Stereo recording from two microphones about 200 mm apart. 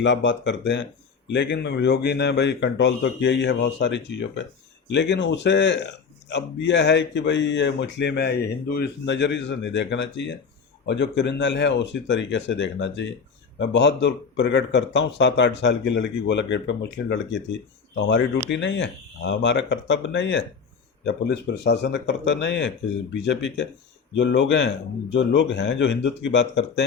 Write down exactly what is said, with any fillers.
खिलाफ बात करते हैं, लेकिन योगी ने भाई कंट्रोल तो किया ही है बहुत सारी चीज़ों पे। लेकिन उसे अब यह है कि भाई ये मुस्लिम है, ये हिंदू, इस नज़रिए से नहीं देखना चाहिए, और जो क्रिमिनल है उसी तरीके से देखना चाहिए। मैं बहुत दुख प्रकट करता हूँ, सात आठ साल की लड़की गोला गेट पे मुस्लिम लड़की थी, तो हमारी ड्यूटी नहीं है, हमारा कर्तव्य नहीं है, या पुलिस प्रशासन का कर्तव्य नहीं है कि बीजेपी के जो लोग हैं जो लोग हैं जो हिंदुत्व की बात करते हैं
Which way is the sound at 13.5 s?
65° left (ahead or behind).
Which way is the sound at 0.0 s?
65° left (ahead or behind).